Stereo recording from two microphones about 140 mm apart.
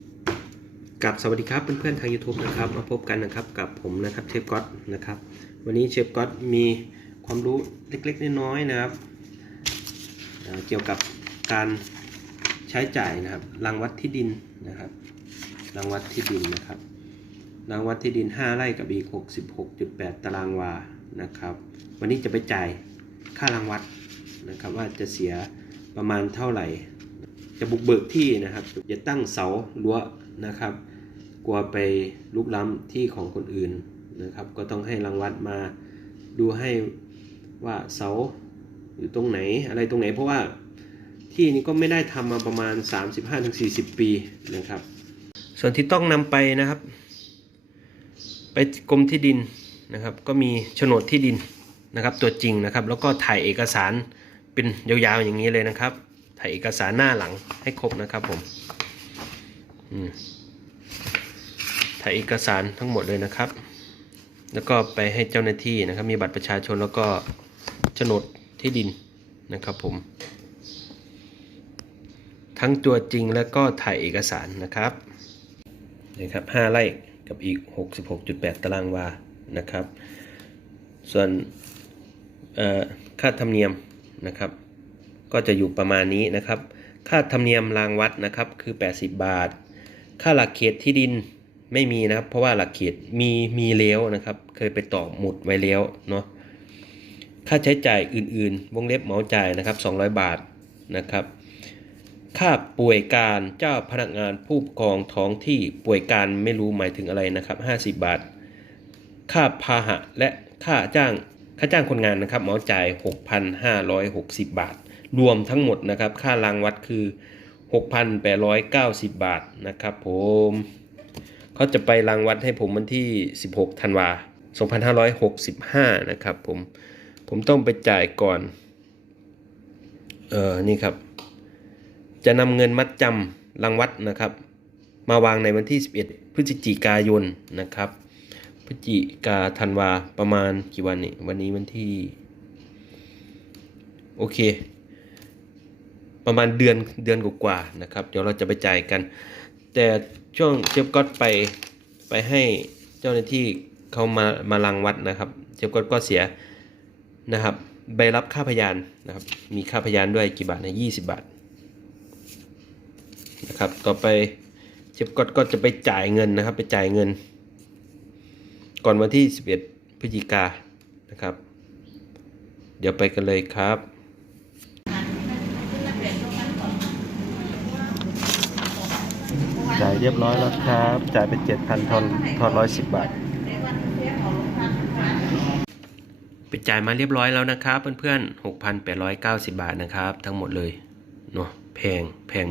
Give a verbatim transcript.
กับสวัสดีครับเพื่อนๆทาง YouTube นะครับมาพบกันนะครับกับผมนะครับเชฟก๊อตนะครับวันนี้เชฟก๊อตมีความรู้เล็กๆน้อยๆนะครับเกี่ยวกับการใช้จ่ายนะครับรังวัดที่ดินนะครับรังวัดที่ดินนะครับรังวัดที่ดินห้าไร่กับอีก หกสิบหกจุดแปด ตารางวานะครับวันนี้จะไปจ่ายค่ารังวัดนะครับว่าจะเสียประมาณเท่าไหร่จะบุกเบิกที่นะครับจะตั้งเสารั้วนะครับกลัวไปลุกล้ำที่ของคนอื่นนะครับก็ต้องให้รังวัดมาดูให้ว่าเสาอยู่ตรงไหนอะไรตรงไหนเพราะว่าที่นี้ก็ไม่ได้ทำมาประมาณ สามสิบห้าถึงสี่สิบ ปีนะครับส่วนที่ต้องนำไปนะครับไปกรมที่ดินนะครับก็มีโฉนดที่ดินนะครับตัวจริงนะครับแล้วก็ถ่ายเอกสารเป็นยาวๆอย่างนี้เลยนะครับถ่ายเอกสารหน้าหลังให้ครบนะครับผมถ่ายเอกสารทั้งหมดเลยนะครับแล้วก็ไปให้เจ้าหน้าที่นะครับมีบัตรประชาชนแล้วก็โฉนดที่ดินนะครับผมทั้งตัวจริงแล้วก็ถ่ายเอกสารนะครับนี่ครับห้าไร่กับอีก หกสิบหกจุดแปด ตารางวานะครับส่วนค่าธรรมเนียมนะครับก็จะอยู่ประมาณนี้นะครับค่าธรรมเนียมรางวัดนะครับคือแปดสิบบาทค่าหลักเขตที่ดินไม่มีนะครับเพราะว่าหลักเขตมีมีแล้วนะครับเคยไปต่อหมุดไว้แล้วเนาะค่าใช้จ่ายอื่นๆวงเล็บเหมาจ่ายนะครับสองร้อยบาทนะครับค่าป่วยการเจ้าพนักงานผู้ปกครองท้องที่ป่วยการไม่รู้หมายถึงอะไรนะครับห้าสิบบาทค่าพาหะและค่าจ้างค่าจ้างคนงานนะครับเหมาจ่าย หกพันห้าร้อยหกสิบ บาทรวมทั้งหมดนะครับค่ารางวัดคือ หกพันแปดร้อยเก้าสิบ บาทนะครับผมเขาจะไปรางวัดให้ผมวันที่สิบหกธันวาคมสองพันห้าร้อยหกสิบห้านะครับผมผมต้องไปจ่ายก่อนเออนี่ครับจะนำเงินมัดจำรางวัดนะครับมาวางในวันที่สิบเอ็ดพฤศจิกายนนะครับพฤศจิกาธันวาประมาณกี่วันนี่วันนี้วันที่โอเคประมาณเดือนเดือนกว่าๆนะครับเดี๋ยวเราจะไปจ่ายกันแต่ช่วงเชฟก๊อตไปไปให้เจ้าหน้าที่เขามามารังวัดนะครับเชฟก๊อตก็เสียนะครับใบรับค่าพยานนะครับมีค่าพยานด้วยกี่บาทนะยี่สิบบาทนะครับต่อไปเชฟก๊อตก็จะไปจ่ายเงินนะครับไปจ่ายเงินก่อนวันที่สิบเอ็ดพฤศจิกายนนะครับเดี๋ยวไปกันเลยครับจ่ายเรียบร้อยแล้วครับจ่ายไป เจ็ดพัน ทอนทอนหนึ่งร้อยสิบบาทไปจ่ายมาเรียบร้อยแล้วนะครับเพื่อนๆ หกพันแปดร้อยเก้าสิบ บาทนะครับทั้งหมดเลยเนาะแพงแพง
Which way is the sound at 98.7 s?
10° left (ahead or behind).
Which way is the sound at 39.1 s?
5° left (ahead or behind).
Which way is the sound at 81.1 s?
15° left (ahead or behind).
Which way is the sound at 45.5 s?
15° left (ahead or behind).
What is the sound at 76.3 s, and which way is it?
Speech, 10° left (ahead or behind).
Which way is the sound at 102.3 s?
35° left (ahead or behind).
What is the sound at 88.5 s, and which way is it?
A man's voice, 30° left (ahead or behind).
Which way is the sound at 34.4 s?
15° left (ahead or behind).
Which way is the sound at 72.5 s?
20° left (ahead or behind).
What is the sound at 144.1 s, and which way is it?
Speech, 35° left (ahead or behind).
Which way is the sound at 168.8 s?
30° left (ahead or behind).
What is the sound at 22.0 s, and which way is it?
Speech, 10° left (ahead or behind).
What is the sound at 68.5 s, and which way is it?
Speech, 35° left (ahead or behind).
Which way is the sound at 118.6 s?
40° left (ahead or behind).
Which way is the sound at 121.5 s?
35° left (ahead or behind).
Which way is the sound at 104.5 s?
5° left (ahead or behind).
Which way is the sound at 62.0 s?
10° left (ahead or behind).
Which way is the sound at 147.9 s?
35° left (ahead or behind).